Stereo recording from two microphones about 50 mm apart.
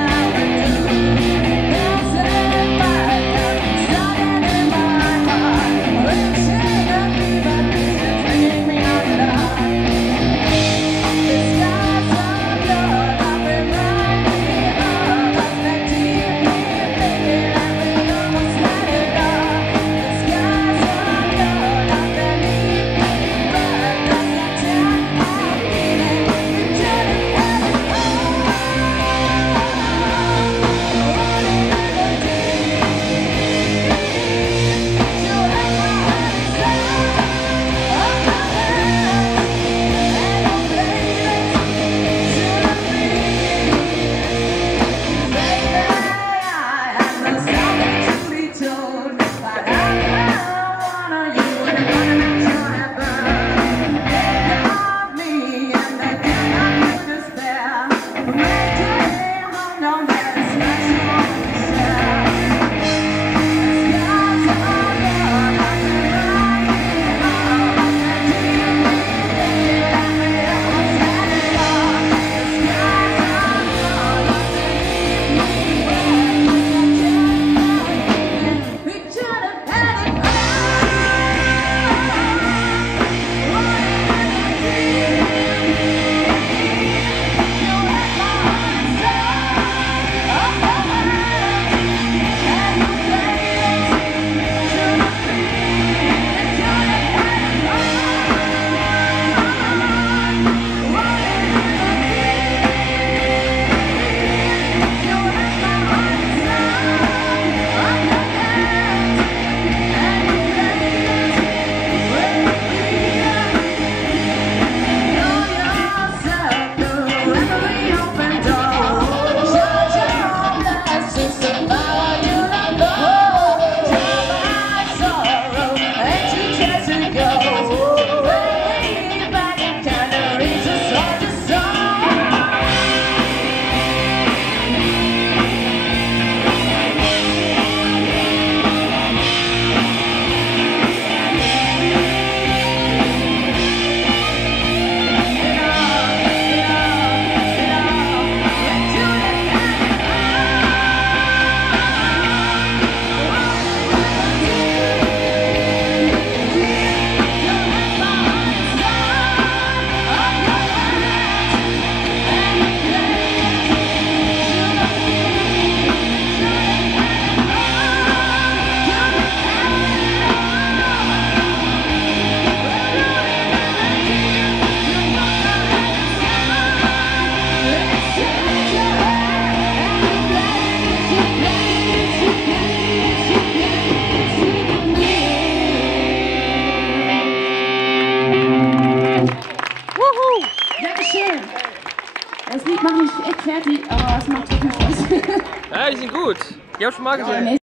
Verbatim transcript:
Das Lied macht mich echt fertig, aber es macht trotzdem Spaß. Ja, die sind gut. Die hab ich schon mal gesehen.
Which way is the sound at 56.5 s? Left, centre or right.
Right.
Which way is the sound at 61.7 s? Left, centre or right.
Centre.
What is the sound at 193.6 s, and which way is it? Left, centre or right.
Music, right.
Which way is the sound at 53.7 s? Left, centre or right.
Right.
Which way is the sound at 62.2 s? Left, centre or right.
Centre.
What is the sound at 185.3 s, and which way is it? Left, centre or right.
Music, centre.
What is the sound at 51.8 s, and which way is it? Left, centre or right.
Music, centre.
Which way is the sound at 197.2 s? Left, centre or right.
Right.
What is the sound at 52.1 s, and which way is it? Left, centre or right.
Music, right.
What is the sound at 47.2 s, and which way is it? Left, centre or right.
Music, right.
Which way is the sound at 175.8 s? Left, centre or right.
Centre.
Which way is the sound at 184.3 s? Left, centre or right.
Centre.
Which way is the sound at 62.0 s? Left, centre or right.
Right.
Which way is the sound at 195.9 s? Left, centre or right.
Centre.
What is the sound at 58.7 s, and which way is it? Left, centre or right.
Music, right.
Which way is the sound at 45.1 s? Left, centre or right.
Centre.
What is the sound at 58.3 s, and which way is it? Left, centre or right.
Music, right.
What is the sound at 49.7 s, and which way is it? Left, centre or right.
Music, centre.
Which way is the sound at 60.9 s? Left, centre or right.
Right.